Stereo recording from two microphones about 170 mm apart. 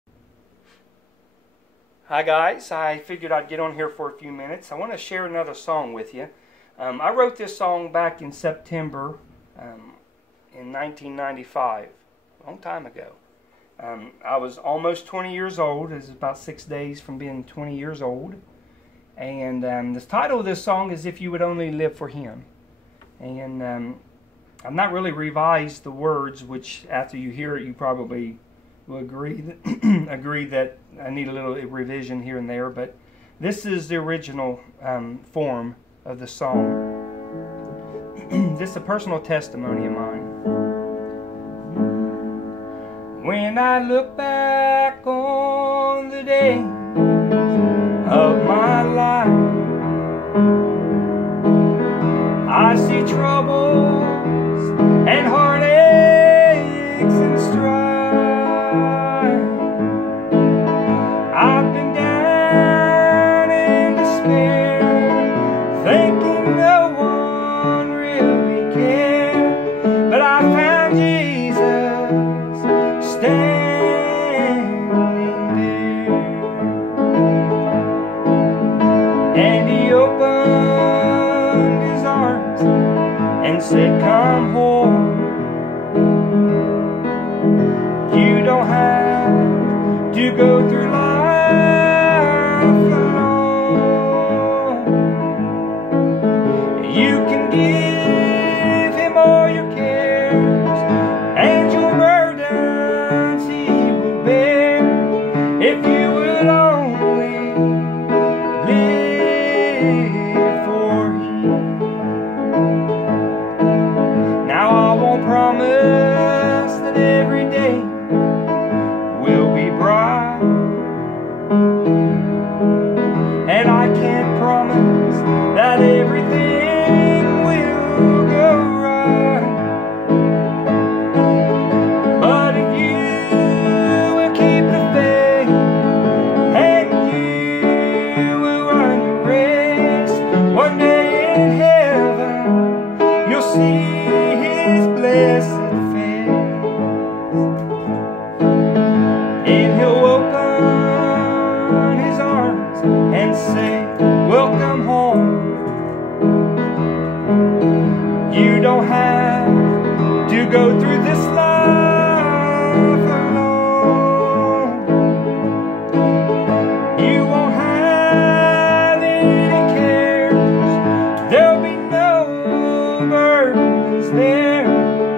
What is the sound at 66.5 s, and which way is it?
Music, 10° left (ahead or behind).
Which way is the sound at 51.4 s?
25° left (ahead or behind).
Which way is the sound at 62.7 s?
5° left (ahead or behind).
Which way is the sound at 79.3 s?
5° left (ahead or behind).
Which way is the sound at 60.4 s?
25° left (ahead or behind).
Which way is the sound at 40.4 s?
40° left (ahead or behind).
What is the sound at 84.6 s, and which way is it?
Music, 10° left (ahead or behind).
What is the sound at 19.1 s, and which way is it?
Speech, 5° left (ahead or behind).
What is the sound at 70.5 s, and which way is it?
Music, 5° left (ahead or behind).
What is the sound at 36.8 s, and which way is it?
Music, 40° left (ahead or behind).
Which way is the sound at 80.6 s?
45° left (ahead or behind).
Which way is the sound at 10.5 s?
5° left (ahead or behind).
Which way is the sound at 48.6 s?
10° left (ahead or behind).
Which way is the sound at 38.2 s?
5° left (ahead or behind).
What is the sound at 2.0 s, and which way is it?
Speech, centre (ahead or behind).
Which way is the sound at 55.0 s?
5° left (ahead or behind).